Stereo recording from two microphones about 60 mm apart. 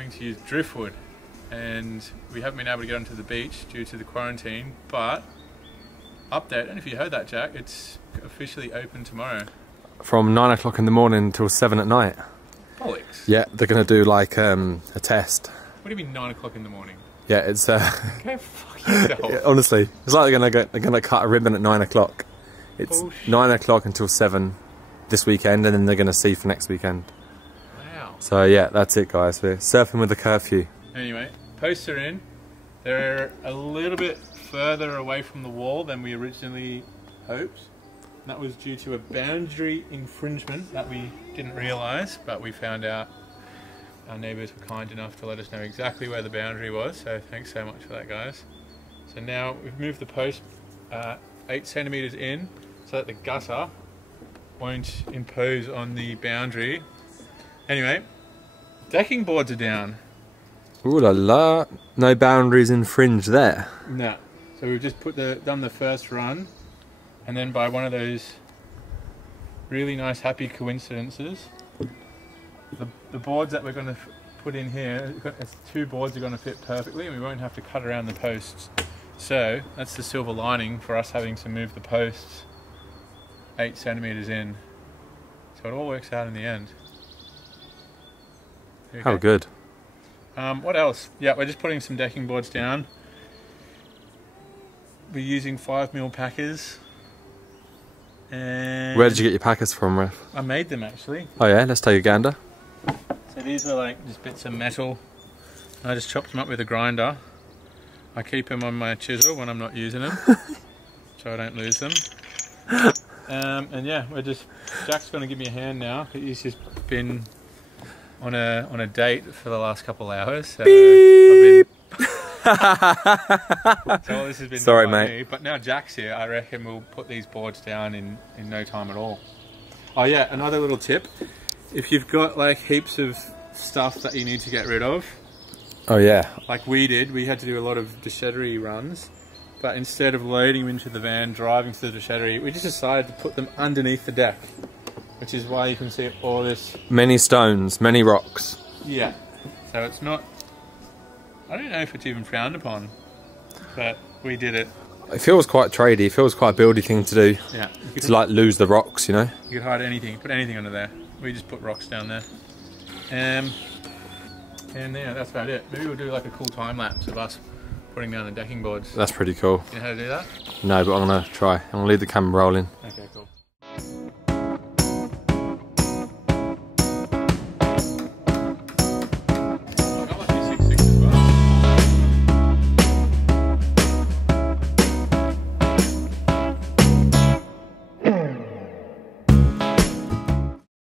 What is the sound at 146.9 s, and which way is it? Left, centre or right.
Speech, centre.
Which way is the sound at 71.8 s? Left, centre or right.
Centre.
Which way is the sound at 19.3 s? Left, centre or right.
Right.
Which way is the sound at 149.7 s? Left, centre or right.
Right.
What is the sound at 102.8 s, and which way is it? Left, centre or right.
Speech, centre.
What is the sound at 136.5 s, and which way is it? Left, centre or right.
Speech, right.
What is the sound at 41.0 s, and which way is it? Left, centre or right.
Speech, centre.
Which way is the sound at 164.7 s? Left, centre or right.
Centre.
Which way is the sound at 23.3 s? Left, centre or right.
Right.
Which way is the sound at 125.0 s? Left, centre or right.
Right.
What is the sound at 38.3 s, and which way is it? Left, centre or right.
Speech, right.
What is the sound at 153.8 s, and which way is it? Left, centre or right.
A man's voice, centre.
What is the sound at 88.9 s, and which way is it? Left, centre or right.
Speech, centre.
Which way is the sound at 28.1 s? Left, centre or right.
Centre.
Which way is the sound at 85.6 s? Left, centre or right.
Centre.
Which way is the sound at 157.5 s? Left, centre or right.
Right.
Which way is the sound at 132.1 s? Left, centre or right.
Right.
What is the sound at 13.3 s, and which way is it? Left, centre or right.
Speech, right.